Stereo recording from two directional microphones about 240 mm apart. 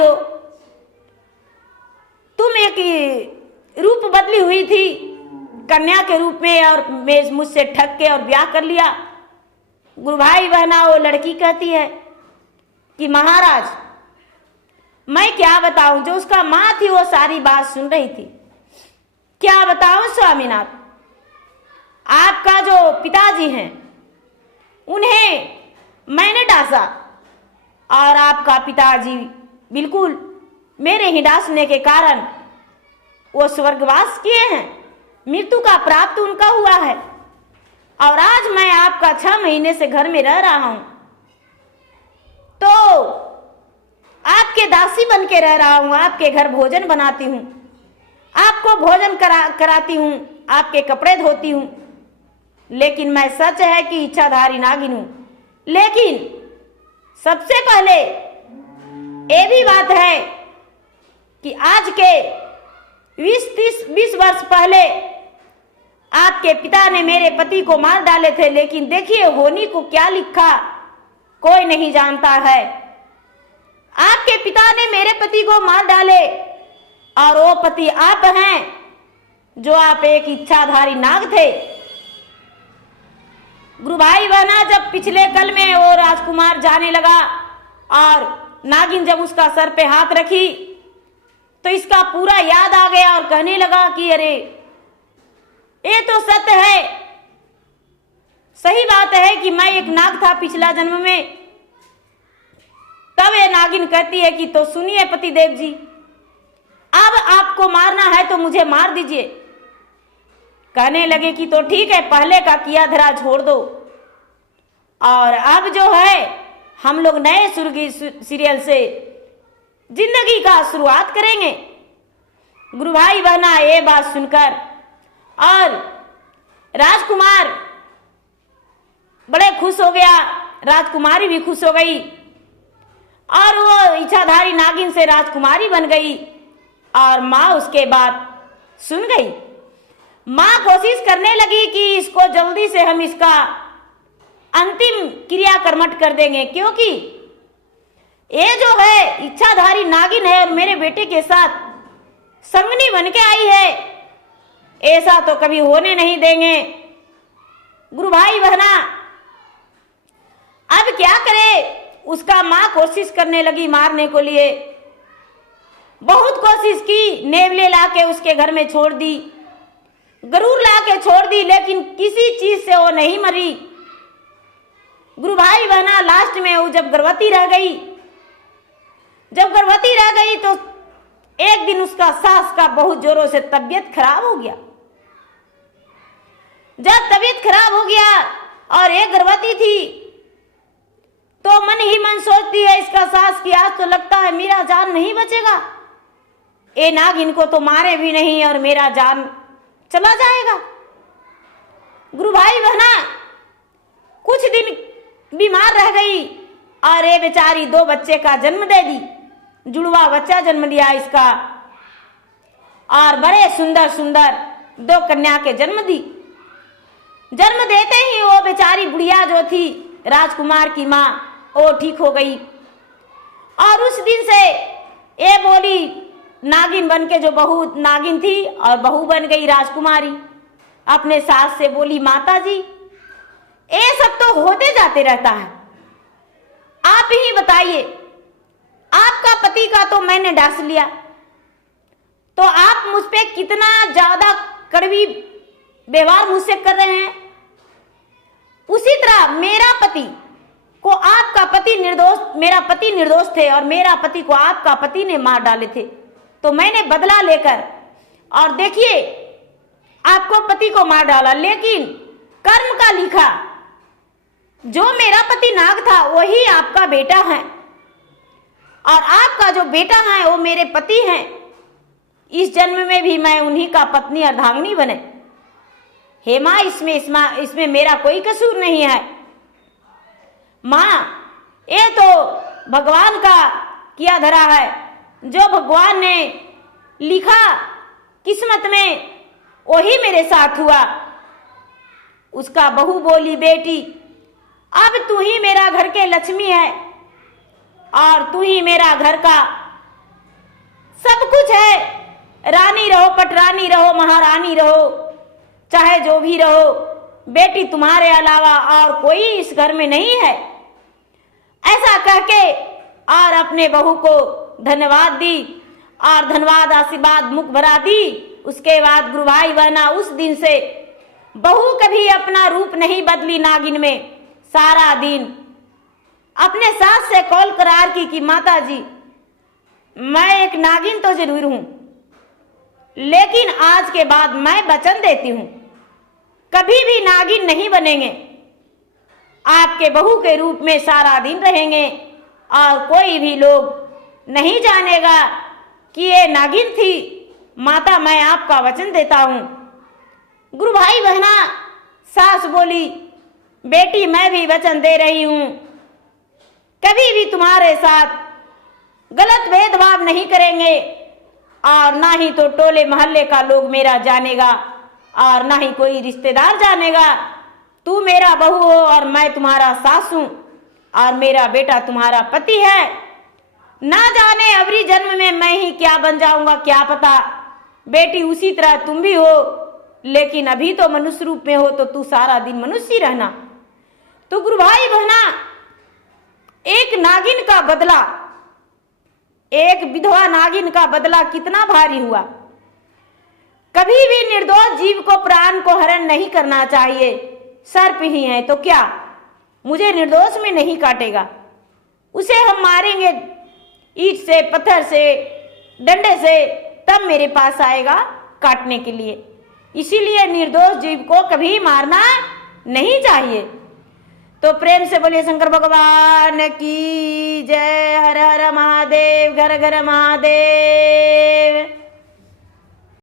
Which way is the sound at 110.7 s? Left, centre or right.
Left.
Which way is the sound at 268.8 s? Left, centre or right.
Left.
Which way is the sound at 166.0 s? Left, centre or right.
Left.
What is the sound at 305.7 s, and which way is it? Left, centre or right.
A woman's voice, left.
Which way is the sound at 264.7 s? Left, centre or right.
Left.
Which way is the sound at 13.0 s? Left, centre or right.
Left.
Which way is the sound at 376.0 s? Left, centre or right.
Left.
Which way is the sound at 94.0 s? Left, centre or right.
Left.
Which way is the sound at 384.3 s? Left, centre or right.
Left.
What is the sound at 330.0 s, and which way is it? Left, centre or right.
A woman's voice, left.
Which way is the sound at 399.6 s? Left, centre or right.
Left.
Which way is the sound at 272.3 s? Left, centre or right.
Left.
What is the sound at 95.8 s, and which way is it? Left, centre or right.
A woman's voice, left.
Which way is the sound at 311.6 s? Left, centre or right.
Left.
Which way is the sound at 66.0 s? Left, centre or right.
Left.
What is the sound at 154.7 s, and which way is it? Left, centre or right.
A woman's voice, left.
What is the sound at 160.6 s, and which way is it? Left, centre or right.
A woman's voice, left.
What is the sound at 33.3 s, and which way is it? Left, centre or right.
A woman's voice, left.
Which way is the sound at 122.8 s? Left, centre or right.
Left.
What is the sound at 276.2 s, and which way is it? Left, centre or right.
A woman's voice, left.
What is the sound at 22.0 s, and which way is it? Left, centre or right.
A woman's voice, left.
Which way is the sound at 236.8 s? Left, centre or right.
Left.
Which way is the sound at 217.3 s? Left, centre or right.
Left.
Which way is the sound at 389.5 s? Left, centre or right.
Left.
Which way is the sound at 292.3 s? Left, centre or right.
Left.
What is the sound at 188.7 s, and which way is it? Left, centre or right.
A woman's voice, left.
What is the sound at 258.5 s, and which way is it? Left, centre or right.
A woman's voice, left.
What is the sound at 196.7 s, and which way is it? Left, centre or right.
A woman's voice, left.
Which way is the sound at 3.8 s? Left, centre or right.
Left.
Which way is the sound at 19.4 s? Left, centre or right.
Left.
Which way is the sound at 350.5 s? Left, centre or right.
Left.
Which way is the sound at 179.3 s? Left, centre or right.
Left.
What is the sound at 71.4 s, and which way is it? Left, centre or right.
A woman's voice, left.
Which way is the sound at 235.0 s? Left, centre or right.
Left.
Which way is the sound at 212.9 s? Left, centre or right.
Left.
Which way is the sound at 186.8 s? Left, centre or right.
Left.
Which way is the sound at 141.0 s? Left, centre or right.
Left.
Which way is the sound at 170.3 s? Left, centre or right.
Left.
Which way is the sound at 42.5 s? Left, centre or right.
Left.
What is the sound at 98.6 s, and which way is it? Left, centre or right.
A woman's voice, left.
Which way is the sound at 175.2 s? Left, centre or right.
Left.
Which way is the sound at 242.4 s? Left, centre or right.
Left.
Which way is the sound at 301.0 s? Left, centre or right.
Left.